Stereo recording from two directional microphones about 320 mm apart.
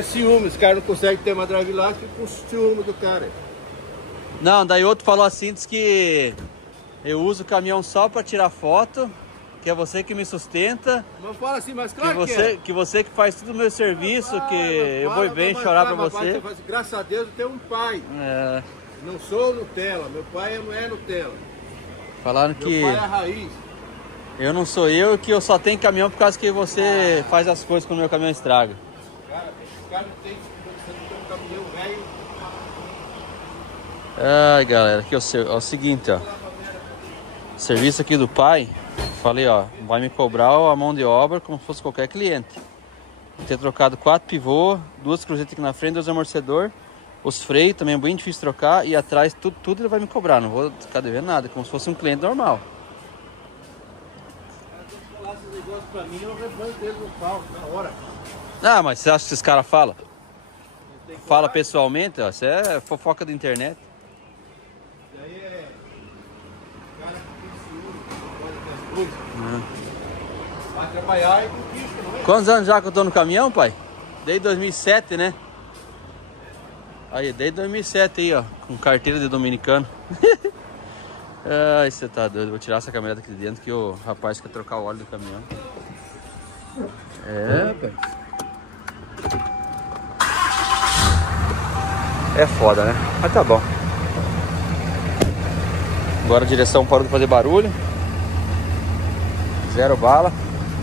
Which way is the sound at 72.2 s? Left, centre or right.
Centre.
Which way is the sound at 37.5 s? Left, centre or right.
Centre.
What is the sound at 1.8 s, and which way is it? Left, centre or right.
Speech, right.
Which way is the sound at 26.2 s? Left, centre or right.
Left.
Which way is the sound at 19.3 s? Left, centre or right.
Centre.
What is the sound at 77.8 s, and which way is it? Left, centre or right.
Speech, centre.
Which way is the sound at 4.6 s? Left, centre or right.
Centre.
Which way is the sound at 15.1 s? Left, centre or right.
Left.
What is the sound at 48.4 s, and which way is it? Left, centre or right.
Speech, centre.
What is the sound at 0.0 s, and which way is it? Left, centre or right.
Speech, left.